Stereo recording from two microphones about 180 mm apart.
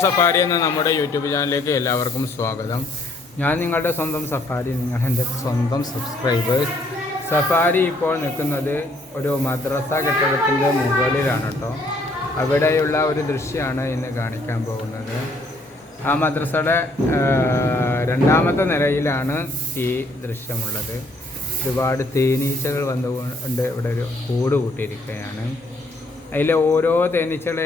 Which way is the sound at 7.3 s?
10° left (ahead or behind).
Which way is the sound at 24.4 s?
10° left (ahead or behind).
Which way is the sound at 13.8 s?
15° left (ahead or behind).